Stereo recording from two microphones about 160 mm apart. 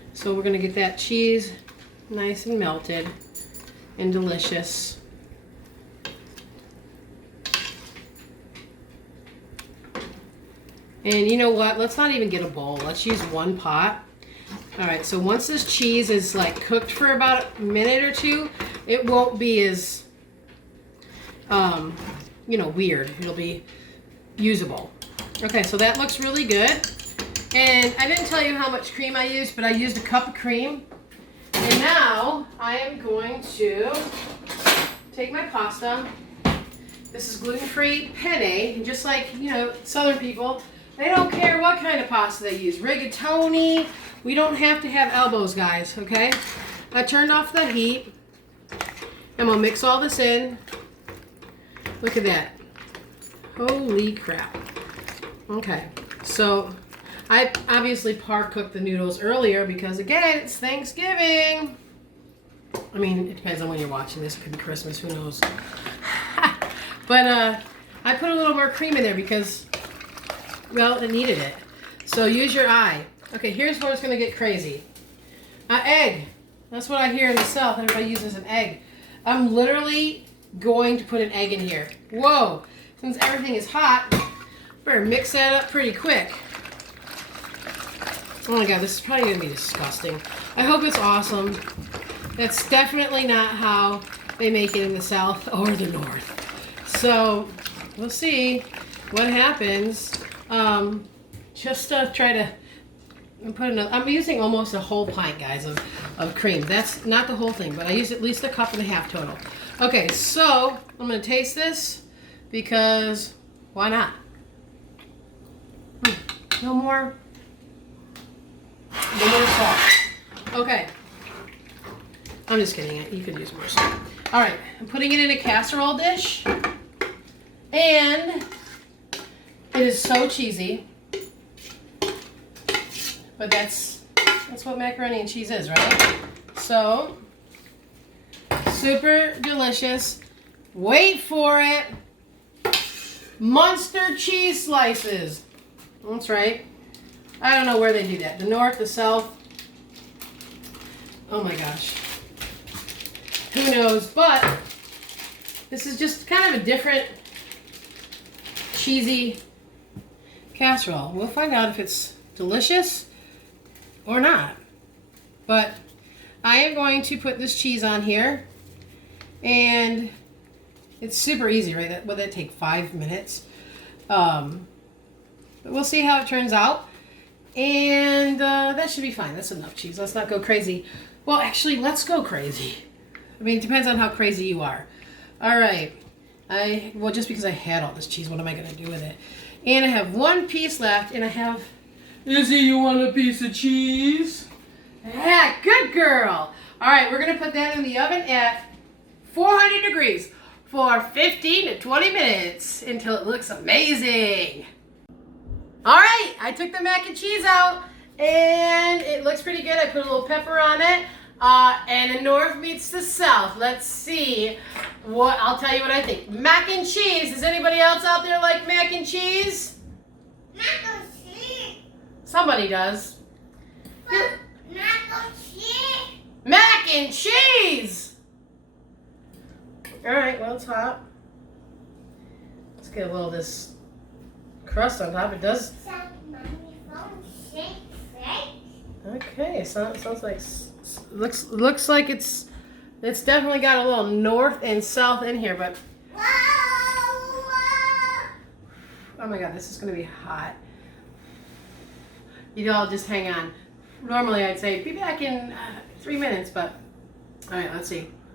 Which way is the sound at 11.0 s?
40° left (ahead or behind).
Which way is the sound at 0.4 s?
35° left (ahead or behind).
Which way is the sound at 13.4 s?
45° left (ahead or behind).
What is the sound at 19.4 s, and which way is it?
Speech, 40° left (ahead or behind).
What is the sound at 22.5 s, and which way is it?
Speech, 40° left (ahead or behind).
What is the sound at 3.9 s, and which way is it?
Speech, 40° left (ahead or behind).